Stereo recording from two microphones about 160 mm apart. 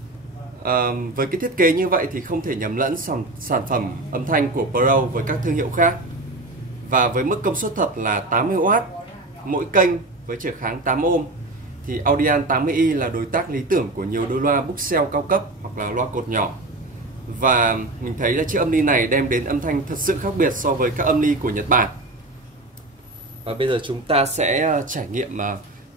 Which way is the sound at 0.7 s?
65° right (ahead or behind).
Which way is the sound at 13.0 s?
60° right (ahead or behind).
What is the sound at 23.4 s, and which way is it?
Speech, 35° right (ahead or behind).